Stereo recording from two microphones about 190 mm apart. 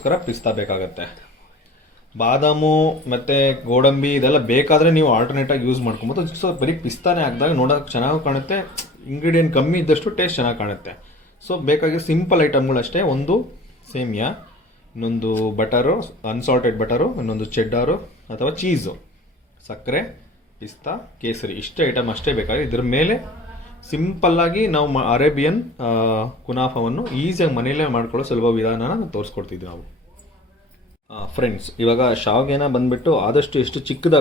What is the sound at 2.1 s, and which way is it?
Speech, 40° left (ahead or behind).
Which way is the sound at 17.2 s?
40° left (ahead or behind).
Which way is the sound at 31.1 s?
35° left (ahead or behind).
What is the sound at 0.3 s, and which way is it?
Speech, 40° left (ahead or behind).